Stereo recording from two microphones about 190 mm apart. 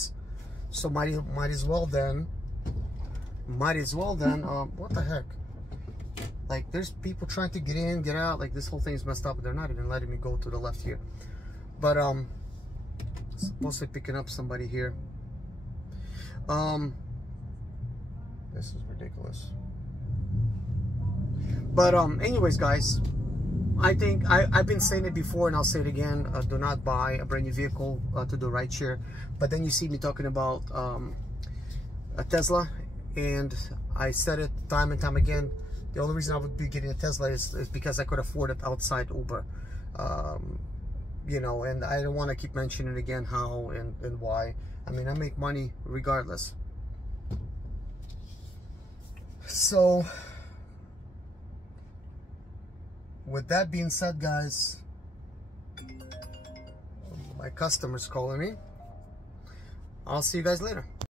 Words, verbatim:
So might might as well then. Might as well then. Um, what the heck? Like, there's people trying to get in, get out. Like, this whole thing is messed up. They're not even letting me go to the left here. But um, supposed to be picking up somebody here. Um, this is ridiculous. But um, anyways, guys, I think I I've been saying it before, and I'll say it again. Uh, do not buy a brand new vehicle uh, to do rideshare. But then you see me talking about um, a Tesla, and I said it time and time again. The only reason I would be getting a Tesla is, is because I could afford it outside Uber. Um, you know, and I don't want to keep mentioning again how and, and why. I mean, I make money regardless. So, with that being said, guys, my customer's calling me. I'll see you guys later.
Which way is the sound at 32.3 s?
5° left (ahead or behind).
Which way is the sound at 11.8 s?
10° left (ahead or behind).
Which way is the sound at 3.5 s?
10° left (ahead or behind).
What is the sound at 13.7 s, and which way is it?
Speech, 5° left (ahead or behind).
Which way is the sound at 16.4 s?
Centre (ahead or behind).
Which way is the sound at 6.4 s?
Centre (ahead or behind).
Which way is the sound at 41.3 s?
10° left (ahead or behind).